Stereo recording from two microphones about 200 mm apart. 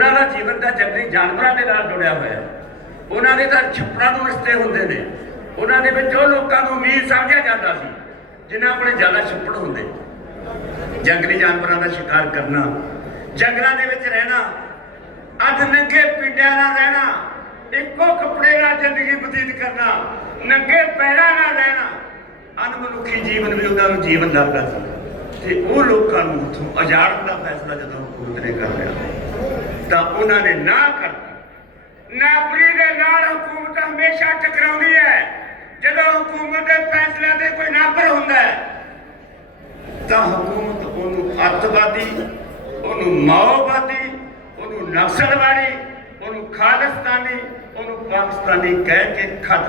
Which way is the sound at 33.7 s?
65° right (ahead or behind).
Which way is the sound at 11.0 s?
55° right (ahead or behind).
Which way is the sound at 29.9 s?
60° right (ahead or behind).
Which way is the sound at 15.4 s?
60° right (ahead or behind).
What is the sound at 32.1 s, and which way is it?
A man's voice, 60° right (ahead or behind).